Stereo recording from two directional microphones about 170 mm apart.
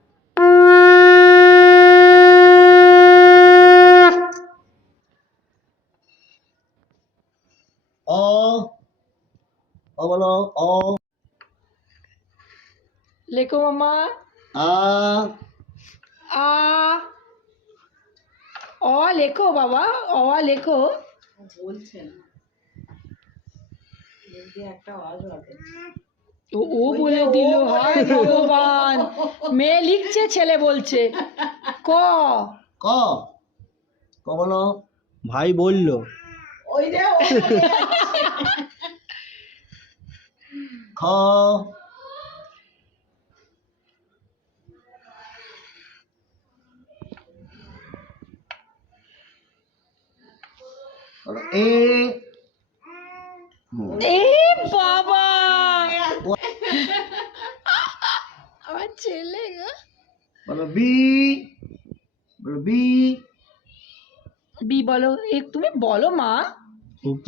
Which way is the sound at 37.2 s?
40° left (ahead or behind).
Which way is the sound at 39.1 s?
40° left (ahead or behind).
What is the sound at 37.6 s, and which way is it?
Laughter, 45° left (ahead or behind).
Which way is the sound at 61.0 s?
40° left (ahead or behind).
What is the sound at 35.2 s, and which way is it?
Speech, 5° left (ahead or behind).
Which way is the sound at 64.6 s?
40° left (ahead or behind).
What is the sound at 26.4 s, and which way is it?
Speech, 40° left (ahead or behind).